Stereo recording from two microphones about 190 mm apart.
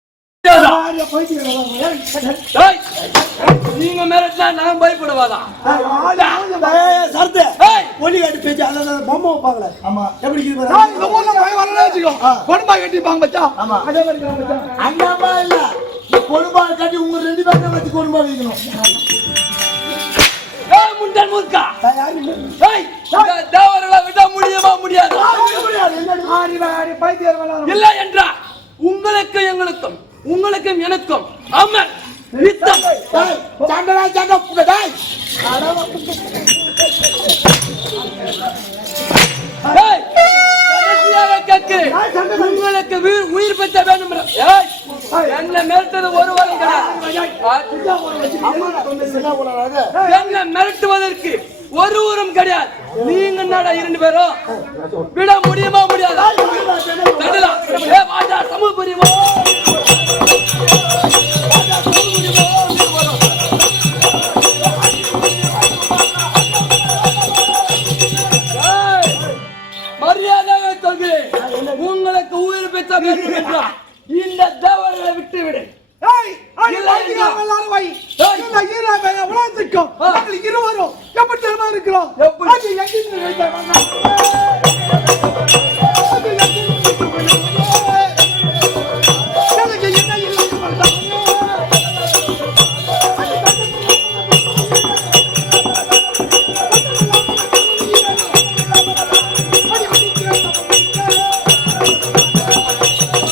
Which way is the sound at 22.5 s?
Centre (ahead or behind).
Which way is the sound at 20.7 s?
5° left (ahead or behind).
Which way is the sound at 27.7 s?
Centre (ahead or behind).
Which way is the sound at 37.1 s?
20° left (ahead or behind).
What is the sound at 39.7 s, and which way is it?
Music, centre (ahead or behind).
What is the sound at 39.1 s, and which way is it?
Music, 15° right (ahead or behind).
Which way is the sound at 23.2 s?
Centre (ahead or behind).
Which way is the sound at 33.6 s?
10° right (ahead or behind).